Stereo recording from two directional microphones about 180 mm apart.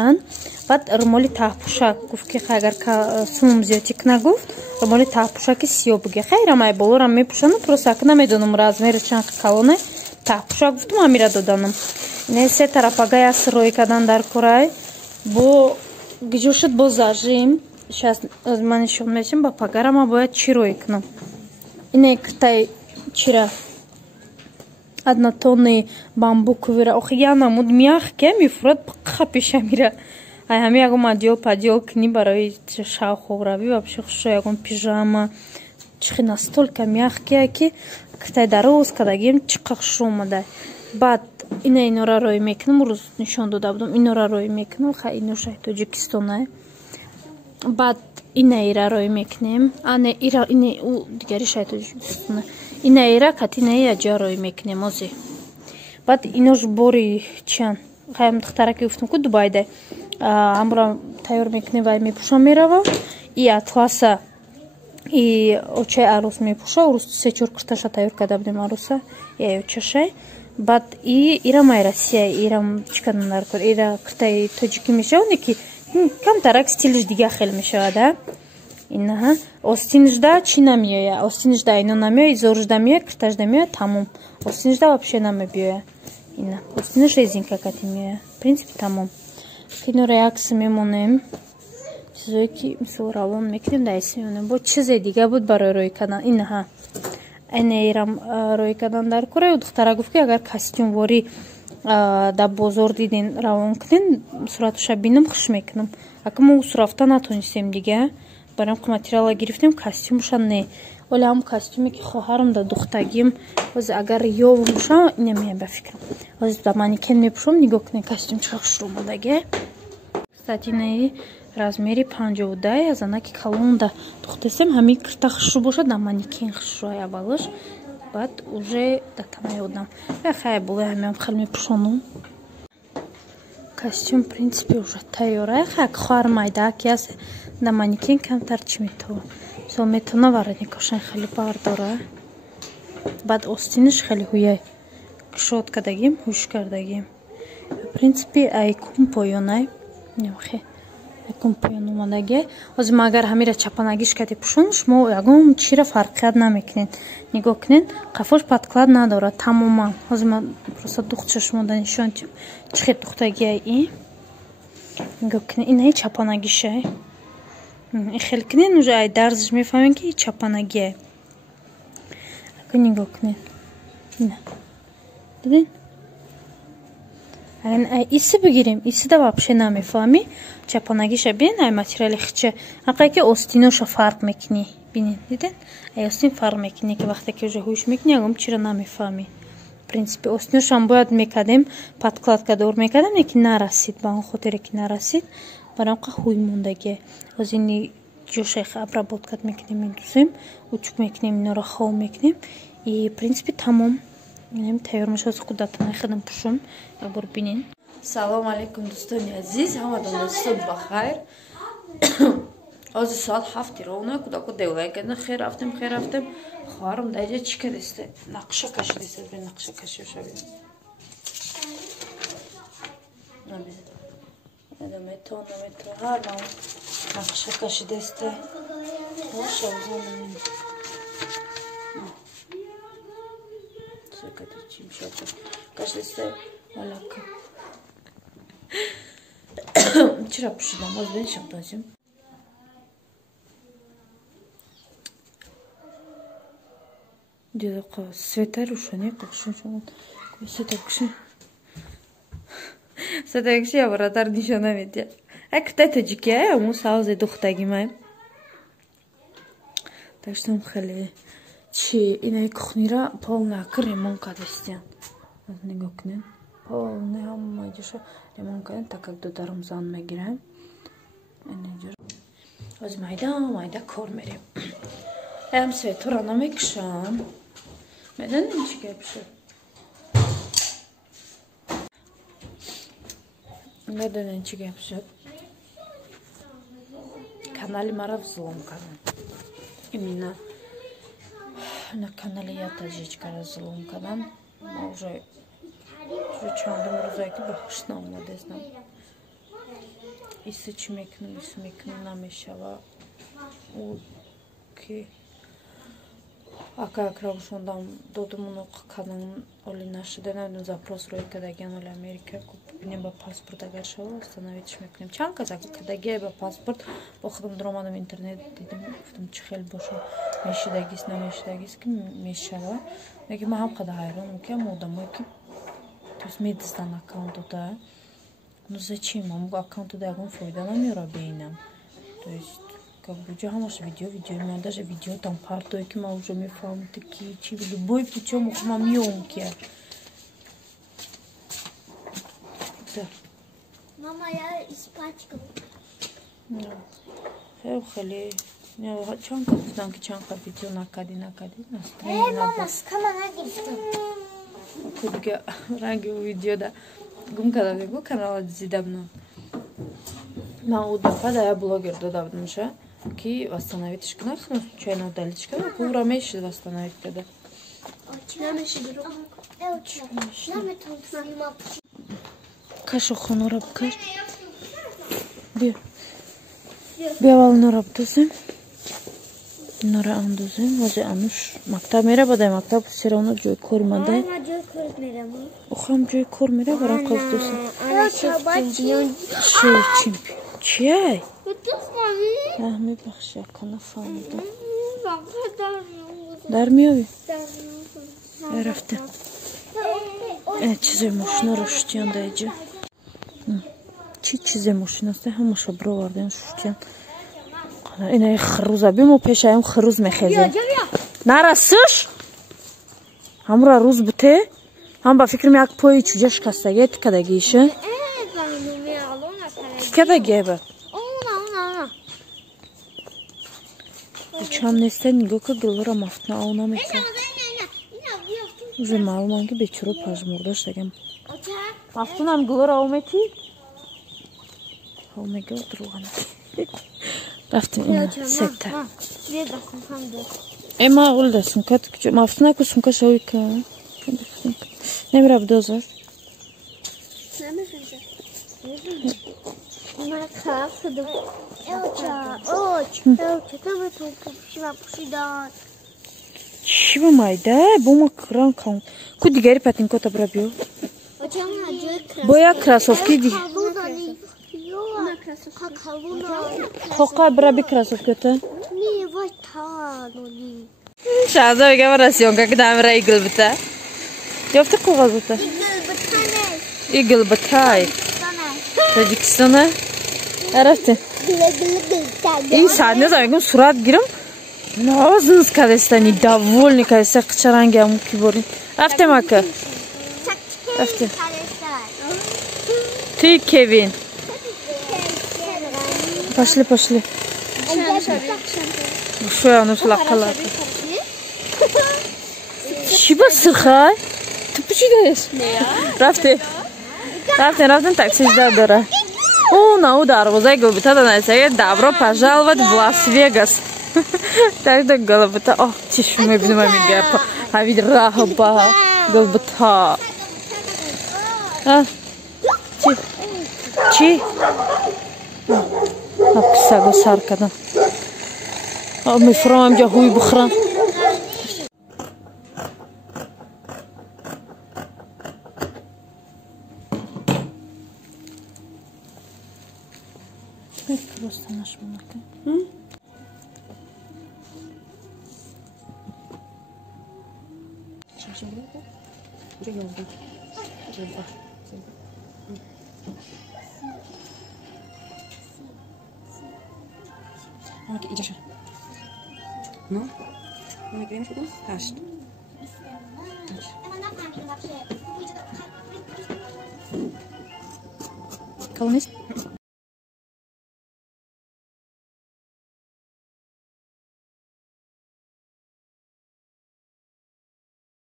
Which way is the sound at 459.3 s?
5° right (ahead or behind).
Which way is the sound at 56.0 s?
10° right (ahead or behind).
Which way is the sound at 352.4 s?
20° right (ahead or behind).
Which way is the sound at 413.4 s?
10° right (ahead or behind).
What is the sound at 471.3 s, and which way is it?
Speech, centre (ahead or behind).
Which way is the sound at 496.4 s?
15° right (ahead or behind).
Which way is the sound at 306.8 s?
Centre (ahead or behind).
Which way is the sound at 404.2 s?
20° right (ahead or behind).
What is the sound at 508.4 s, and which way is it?
Speech, 20° right (ahead or behind).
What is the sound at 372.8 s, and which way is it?
Speech, 5° right (ahead or behind).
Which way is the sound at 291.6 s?
Centre (ahead or behind).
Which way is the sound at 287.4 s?
10° left (ahead or behind).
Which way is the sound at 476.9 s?
Centre (ahead or behind).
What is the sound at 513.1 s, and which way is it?
Speech, 10° right (ahead or behind).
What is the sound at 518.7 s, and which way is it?
Speech, 40° right (ahead or behind).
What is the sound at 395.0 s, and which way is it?
Speech, 30° right (ahead or behind).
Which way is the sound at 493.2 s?
10° right (ahead or behind).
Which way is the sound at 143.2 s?
10° right (ahead or behind).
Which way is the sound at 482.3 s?
20° right (ahead or behind).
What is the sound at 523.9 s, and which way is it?
Speech, 5° right (ahead or behind).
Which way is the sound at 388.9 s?
25° right (ahead or behind).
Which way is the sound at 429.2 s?
45° left (ahead or behind).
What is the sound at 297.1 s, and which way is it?
Speech, centre (ahead or behind).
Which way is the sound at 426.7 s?
65° right (ahead or behind).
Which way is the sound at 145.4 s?
10° right (ahead or behind).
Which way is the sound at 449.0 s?
25° right (ahead or behind).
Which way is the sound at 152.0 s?
25° right (ahead or behind).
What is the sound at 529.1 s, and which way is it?
Speech, centre (ahead or behind).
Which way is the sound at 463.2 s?
5° right (ahead or behind).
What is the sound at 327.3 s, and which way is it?
Speech, centre (ahead or behind).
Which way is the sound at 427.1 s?
65° right (ahead or behind).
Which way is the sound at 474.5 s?
10° right (ahead or behind).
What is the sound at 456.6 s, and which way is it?
Speech, 10° right (ahead or behind).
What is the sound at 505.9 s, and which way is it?
Speech, 15° right (ahead or behind).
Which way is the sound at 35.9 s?
25° right (ahead or behind).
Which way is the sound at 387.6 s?
40° right (ahead or behind).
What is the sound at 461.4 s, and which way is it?
Speech, 35° right (ahead or behind).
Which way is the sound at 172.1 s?
10° right (ahead or behind).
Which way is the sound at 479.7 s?
60° right (ahead or behind).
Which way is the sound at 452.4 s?
5° left (ahead or behind).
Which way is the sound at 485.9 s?
Centre (ahead or behind).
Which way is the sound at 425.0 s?
Centre (ahead or behind).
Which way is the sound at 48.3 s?
10° right (ahead or behind).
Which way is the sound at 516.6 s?
45° right (ahead or behind).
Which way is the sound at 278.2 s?
10° right (ahead or behind).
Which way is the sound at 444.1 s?
55° right (ahead or behind).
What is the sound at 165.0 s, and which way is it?
A woman's voice, 10° right (ahead or behind).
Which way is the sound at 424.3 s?
20° right (ahead or behind).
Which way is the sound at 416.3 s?
25° right (ahead or behind).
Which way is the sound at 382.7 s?
20° right (ahead or behind).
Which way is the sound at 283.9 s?
Centre (ahead or behind).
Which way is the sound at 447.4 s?
60° right (ahead or behind).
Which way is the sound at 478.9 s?
Centre (ahead or behind).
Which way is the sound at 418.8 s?
55° right (ahead or behind).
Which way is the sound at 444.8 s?
45° right (ahead or behind).